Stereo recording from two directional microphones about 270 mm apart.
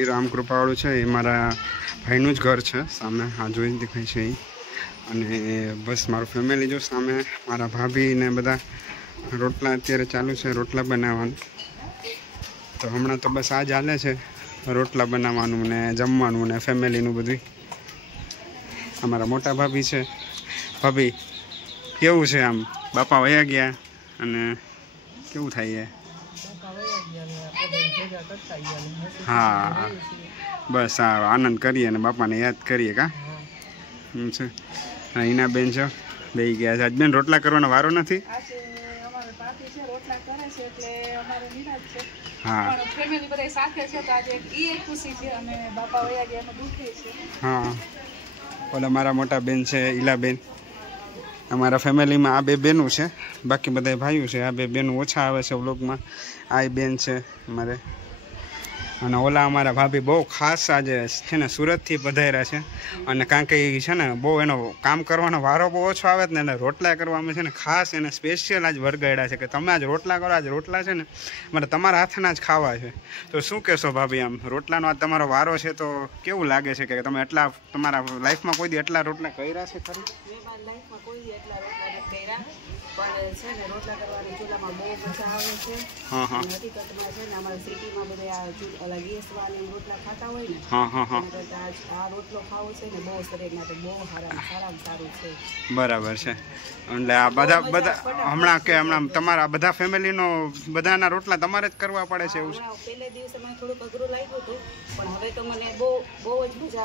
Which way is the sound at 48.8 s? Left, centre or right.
Centre.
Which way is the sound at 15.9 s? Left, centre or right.
Centre.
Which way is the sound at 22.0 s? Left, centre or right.
Centre.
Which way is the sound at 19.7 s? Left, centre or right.
Centre.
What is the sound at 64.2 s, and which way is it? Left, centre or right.
Speech, centre.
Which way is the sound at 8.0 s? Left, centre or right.
Centre.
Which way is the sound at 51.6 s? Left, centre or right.
Centre.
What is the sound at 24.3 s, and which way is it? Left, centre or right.
Speech, left.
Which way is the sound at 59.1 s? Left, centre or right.
Centre.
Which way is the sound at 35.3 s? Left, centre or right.
Left.